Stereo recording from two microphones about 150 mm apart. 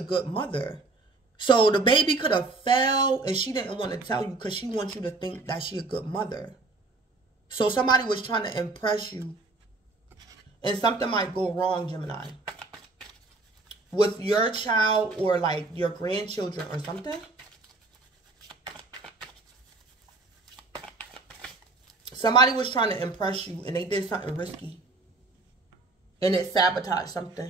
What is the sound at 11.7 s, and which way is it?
A woman's voice, 30° left (ahead or behind).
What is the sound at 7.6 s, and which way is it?
A woman's voice, 30° left (ahead or behind).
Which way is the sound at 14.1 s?
30° left (ahead or behind).